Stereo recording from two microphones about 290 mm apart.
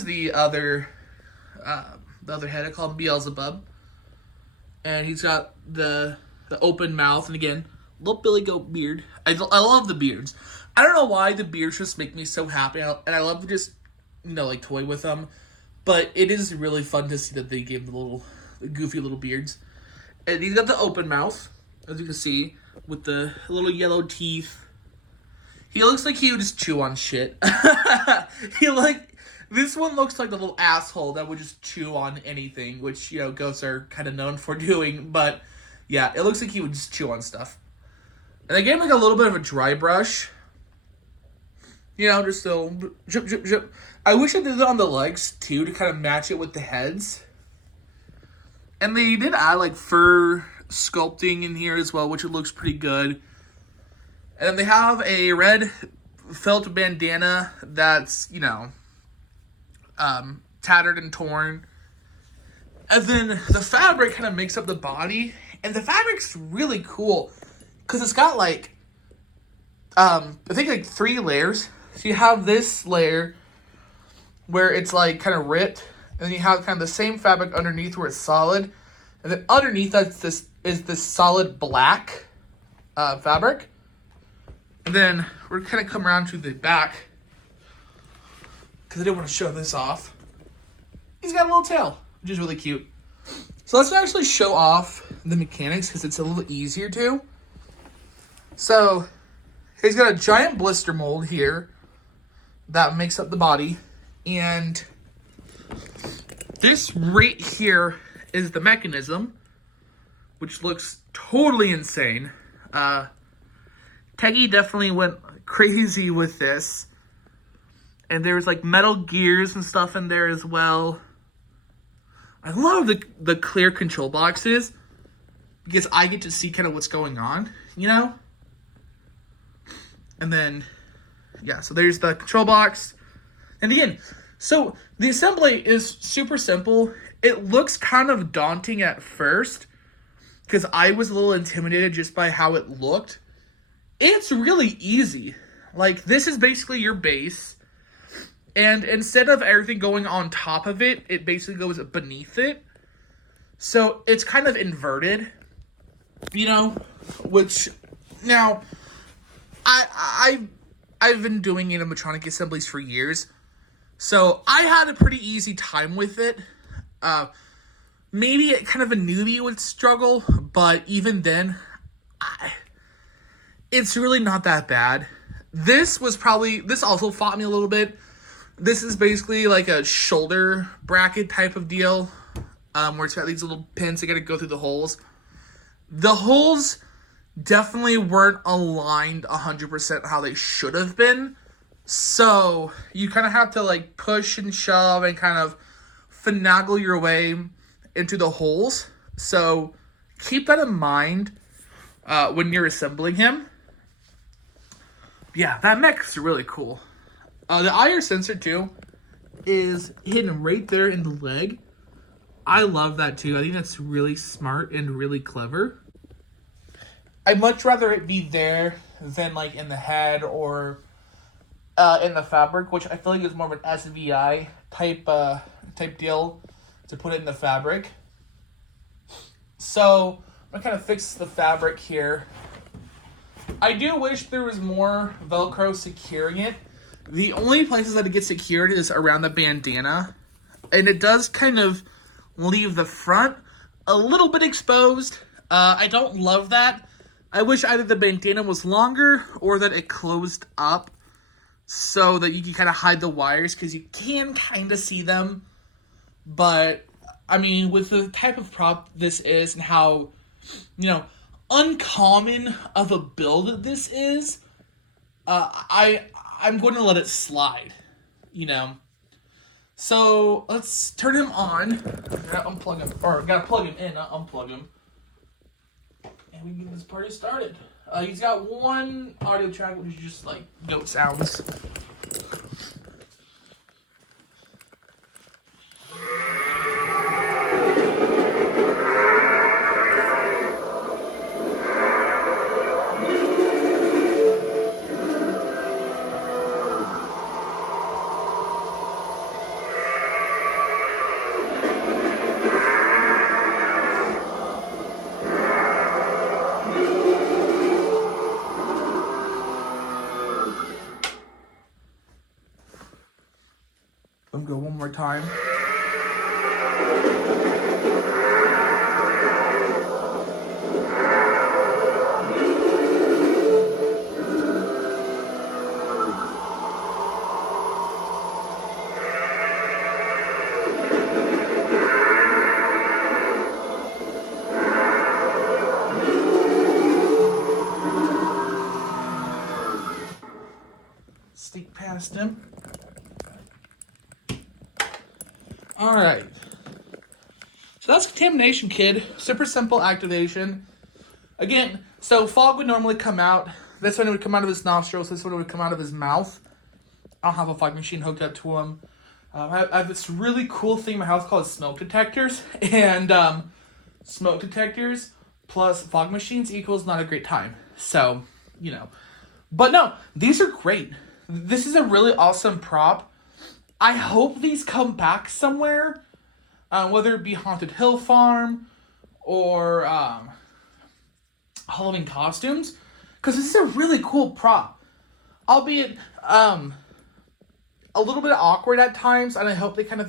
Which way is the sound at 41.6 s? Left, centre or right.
Centre.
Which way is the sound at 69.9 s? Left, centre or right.
Centre.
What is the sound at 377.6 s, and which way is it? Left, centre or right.
Speech, centre.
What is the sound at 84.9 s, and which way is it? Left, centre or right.
Speech, centre.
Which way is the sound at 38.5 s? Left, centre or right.
Centre.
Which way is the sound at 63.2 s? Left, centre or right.
Centre.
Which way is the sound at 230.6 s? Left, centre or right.
Centre.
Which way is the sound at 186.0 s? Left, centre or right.
Centre.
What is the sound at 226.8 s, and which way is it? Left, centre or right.
Speech, centre.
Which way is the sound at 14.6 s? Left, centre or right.
Right.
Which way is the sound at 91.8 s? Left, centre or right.
Centre.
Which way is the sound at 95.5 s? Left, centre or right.
Centre.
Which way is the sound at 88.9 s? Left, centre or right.
Centre.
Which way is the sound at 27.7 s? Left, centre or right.
Centre.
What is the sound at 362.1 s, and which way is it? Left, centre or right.
Speech, centre.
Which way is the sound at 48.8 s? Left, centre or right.
Centre.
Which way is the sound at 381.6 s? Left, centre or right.
Centre.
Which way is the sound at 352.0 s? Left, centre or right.
Centre.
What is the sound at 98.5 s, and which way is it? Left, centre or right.
Speech, centre.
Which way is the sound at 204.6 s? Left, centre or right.
Centre.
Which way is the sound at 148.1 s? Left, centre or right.
Centre.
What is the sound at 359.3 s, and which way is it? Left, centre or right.
Speech, left.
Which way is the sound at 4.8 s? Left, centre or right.
Centre.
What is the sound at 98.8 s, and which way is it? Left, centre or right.
Speech, centre.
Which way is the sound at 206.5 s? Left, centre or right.
Centre.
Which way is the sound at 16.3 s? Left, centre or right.
Right.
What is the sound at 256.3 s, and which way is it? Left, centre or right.
A woman's voice, centre.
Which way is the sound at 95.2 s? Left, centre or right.
Right.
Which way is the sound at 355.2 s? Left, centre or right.
Centre.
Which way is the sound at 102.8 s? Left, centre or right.
Centre.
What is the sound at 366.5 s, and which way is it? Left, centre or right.
Speech, centre.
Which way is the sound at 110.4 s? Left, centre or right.
Centre.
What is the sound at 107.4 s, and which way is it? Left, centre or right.
Speech, centre.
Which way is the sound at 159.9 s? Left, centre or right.
Centre.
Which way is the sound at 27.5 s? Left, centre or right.
Right.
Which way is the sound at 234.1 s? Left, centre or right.
Centre.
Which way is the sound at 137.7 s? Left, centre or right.
Centre.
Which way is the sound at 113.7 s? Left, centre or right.
Centre.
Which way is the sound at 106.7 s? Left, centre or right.
Right.